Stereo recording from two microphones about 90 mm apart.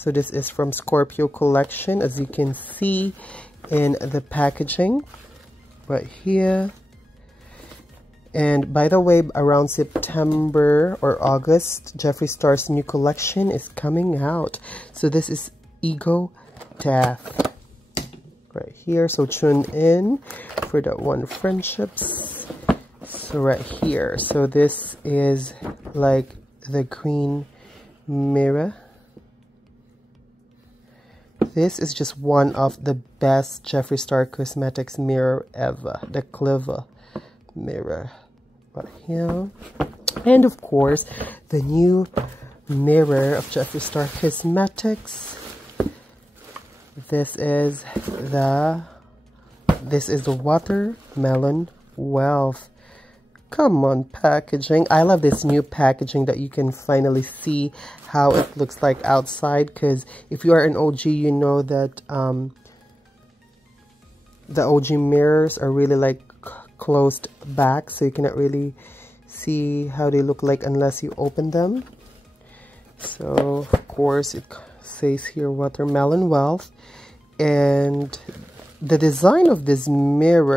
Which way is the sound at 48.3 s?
15° left (ahead or behind).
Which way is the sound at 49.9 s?
10° left (ahead or behind).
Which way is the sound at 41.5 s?
35° left (ahead or behind).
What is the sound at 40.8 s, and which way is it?
Speech, 20° left (ahead or behind).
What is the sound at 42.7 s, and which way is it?
Speech, 20° left (ahead or behind).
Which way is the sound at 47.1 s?
20° left (ahead or behind).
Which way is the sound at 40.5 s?
30° left (ahead or behind).